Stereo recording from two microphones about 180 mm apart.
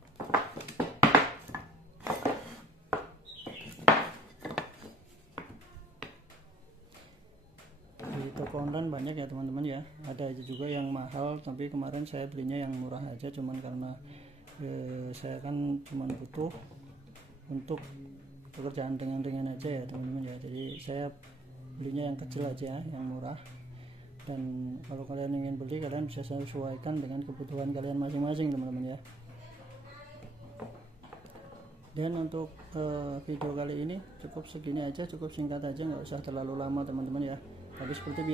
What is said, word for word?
Di toko online banyak ya teman-teman ya, ada juga yang mahal, tapi kemarin saya belinya yang murah aja, cuman karena eh, saya kan cuman butuh untuk pekerjaan ringan-ringan aja ya teman-teman ya, jadi saya belinya yang kecil aja, yang murah. Dan kalau kalian ingin beli, kalian bisa sesuaikan dengan kebutuhan kalian masing-masing teman-teman ya. Dan untuk uh, video kali ini cukup segini aja, cukup singkat aja, nggak usah terlalu lama teman-teman ya. Tapi seperti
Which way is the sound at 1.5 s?
15° right (ahead or behind).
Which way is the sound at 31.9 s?
30° right (ahead or behind).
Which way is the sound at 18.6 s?
35° right (ahead or behind).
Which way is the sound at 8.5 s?
25° right (ahead or behind).